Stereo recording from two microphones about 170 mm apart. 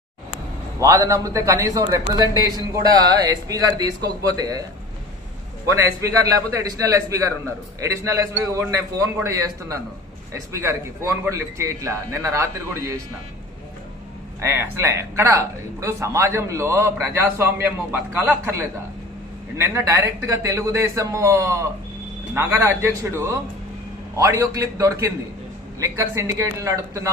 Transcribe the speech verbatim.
వాదన నమ్మితే కనీసం రిప్రజెంటేషన్ కూడా ఎస్పీ గారు తీసుకోకపోతే, కొన్ని ఎస్పీ గారు లేకపోతే అడిషనల్ ఎస్పీ గారు ఉన్నారు. అడిషనల్ ఎస్పీ కూడా నేను ఫోన్ కూడా చేస్తున్నాను ఎస్పీ గారికి, ఫోన్ కూడా లిఫ్ట్ చేయట్లా. నిన్న రాత్రి కూడా చేసిన. అసలు ఎక్కడ ఇప్పుడు సమాజంలో ప్రజాస్వామ్యం బతకాలా అక్కర్లేదా? నిన్న డైరెక్ట్ గా తెలుగుదేశం నగర అధ్యక్షుడు ఆడియో క్లిప్ దొరికింది. లిక్కర్ సిండికేట్లు నడుపుతున్నా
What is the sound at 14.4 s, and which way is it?
Speech, 15° right (ahead or behind).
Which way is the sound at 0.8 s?
20° right (ahead or behind).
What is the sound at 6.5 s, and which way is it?
A man's voice, 20° right (ahead or behind).